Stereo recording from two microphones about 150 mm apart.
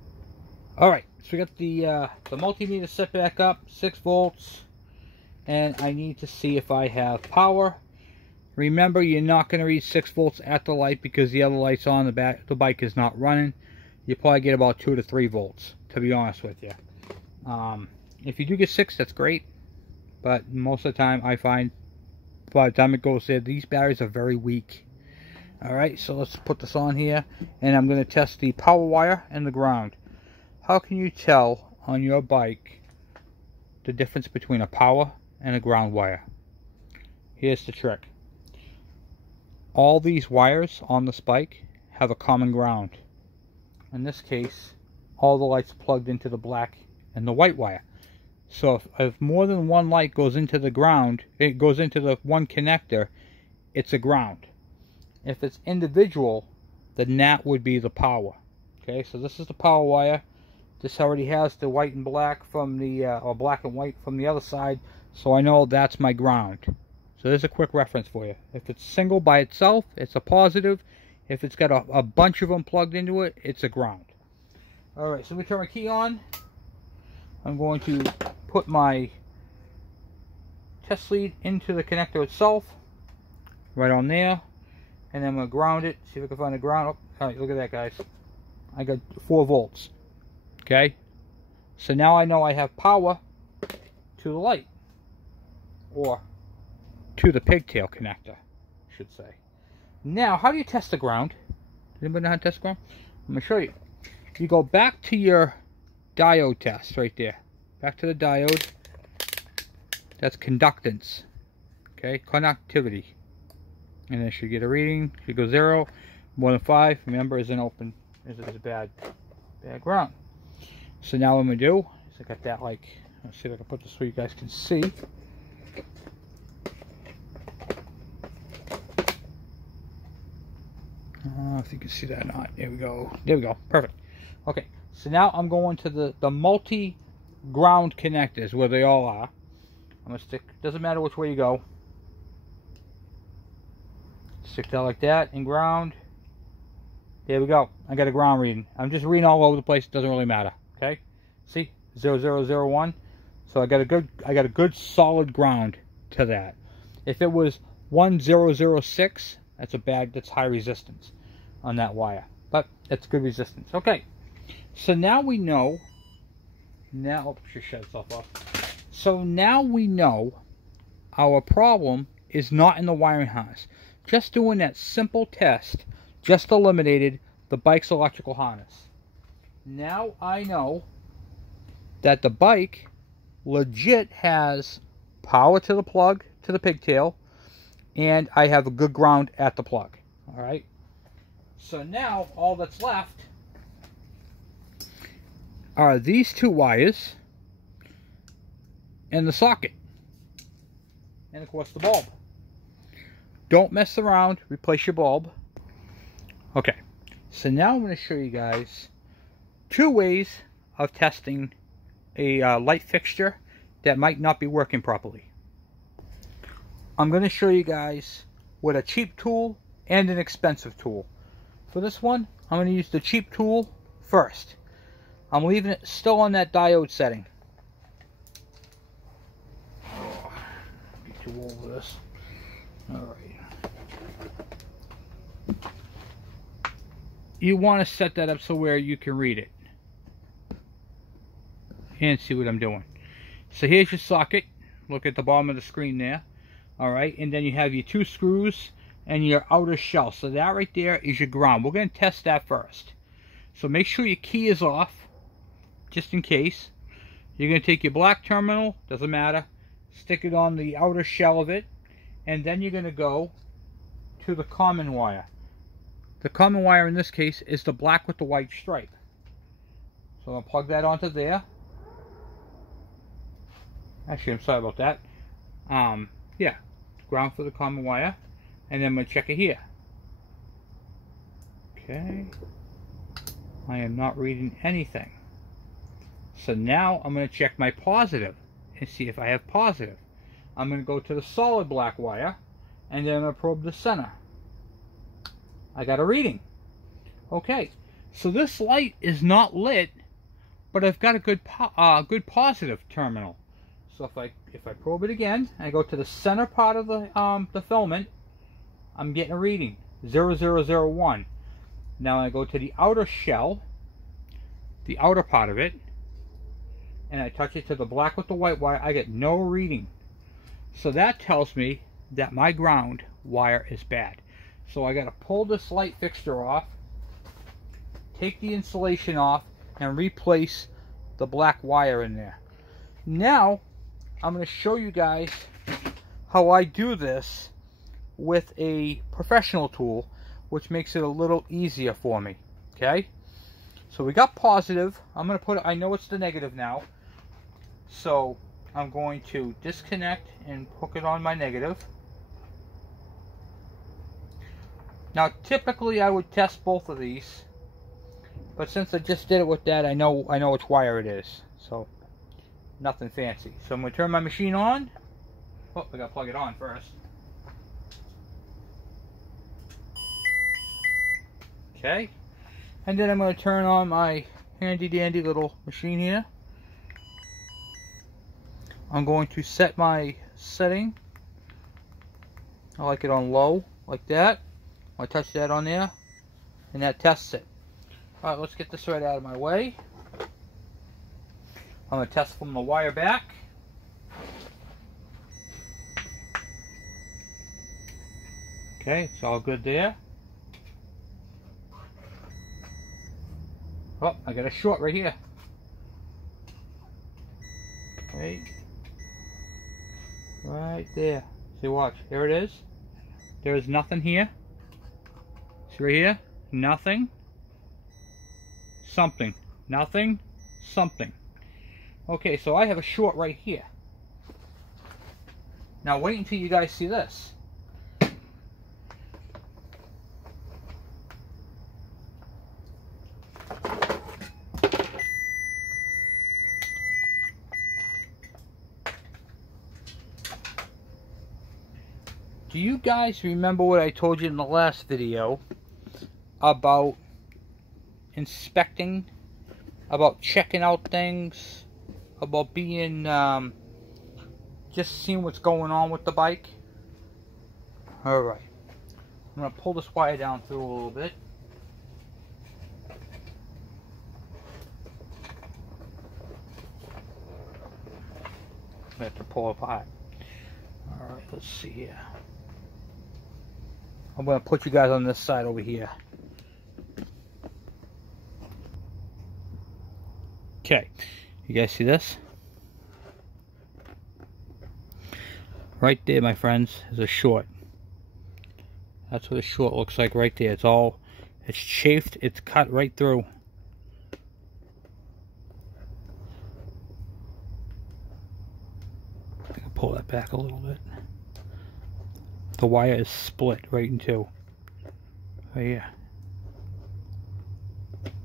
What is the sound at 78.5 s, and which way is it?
Speech, 20° left (ahead or behind).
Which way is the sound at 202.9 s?
70° left (ahead or behind).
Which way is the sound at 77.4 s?
40° left (ahead or behind).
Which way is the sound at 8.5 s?
65° left (ahead or behind).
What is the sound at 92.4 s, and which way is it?
Speech, 30° left (ahead or behind).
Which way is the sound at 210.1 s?
15° left (ahead or behind).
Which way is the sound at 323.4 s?
50° left (ahead or behind).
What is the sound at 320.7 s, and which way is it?
Speech, 50° left (ahead or behind).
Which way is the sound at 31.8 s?
50° left (ahead or behind).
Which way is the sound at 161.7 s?
35° left (ahead or behind).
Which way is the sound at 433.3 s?
15° right (ahead or behind).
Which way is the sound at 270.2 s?
40° left (ahead or behind).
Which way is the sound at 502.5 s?
70° right (ahead or behind).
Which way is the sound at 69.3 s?
65° left (ahead or behind).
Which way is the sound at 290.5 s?
45° left (ahead or behind).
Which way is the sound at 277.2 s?
45° left (ahead or behind).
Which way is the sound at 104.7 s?
60° left (ahead or behind).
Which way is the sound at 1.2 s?
80° left.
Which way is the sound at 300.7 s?
45° left (ahead or behind).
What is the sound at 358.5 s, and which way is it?
Speech, 10° left (ahead or behind).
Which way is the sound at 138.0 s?
60° left (ahead or behind).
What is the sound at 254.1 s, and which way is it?
Speech, 45° left (ahead or behind).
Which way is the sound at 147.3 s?
15° left (ahead or behind).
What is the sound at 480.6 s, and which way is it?
Speech, 45° right (ahead or behind).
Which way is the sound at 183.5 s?
35° left (ahead or behind).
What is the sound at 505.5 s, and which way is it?
Speech, 80° right.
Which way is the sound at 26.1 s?
35° left (ahead or behind).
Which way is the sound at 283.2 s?
45° left (ahead or behind).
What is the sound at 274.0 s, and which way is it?
Speech, 40° left (ahead or behind).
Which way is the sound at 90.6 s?
60° left (ahead or behind).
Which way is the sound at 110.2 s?
75° left (ahead or behind).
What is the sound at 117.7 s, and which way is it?
Speech, 35° left (ahead or behind).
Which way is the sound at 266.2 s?
90° left.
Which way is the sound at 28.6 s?
15° left (ahead or behind).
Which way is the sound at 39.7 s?
55° left (ahead or behind).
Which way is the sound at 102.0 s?
80° left.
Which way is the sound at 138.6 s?
65° left (ahead or behind).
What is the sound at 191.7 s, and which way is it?
Speech, 45° left (ahead or behind).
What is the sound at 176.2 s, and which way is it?
Speech, 40° left (ahead or behind).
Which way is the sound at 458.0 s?
25° left (ahead or behind).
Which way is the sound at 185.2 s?
25° left (ahead or behind).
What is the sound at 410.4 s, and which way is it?
Speech, 40° left (ahead or behind).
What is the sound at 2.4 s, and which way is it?
Speech, 50° left (ahead or behind).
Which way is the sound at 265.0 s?
45° left (ahead or behind).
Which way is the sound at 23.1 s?
60° left (ahead or behind).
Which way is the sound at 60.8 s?
35° left (ahead or behind).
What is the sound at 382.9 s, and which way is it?
Speech, 30° left (ahead or behind).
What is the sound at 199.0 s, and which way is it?
Speech, 65° left (ahead or behind).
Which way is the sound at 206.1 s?
5° left (ahead or behind).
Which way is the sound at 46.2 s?
20° left (ahead or behind).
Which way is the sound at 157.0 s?
30° left (ahead or behind).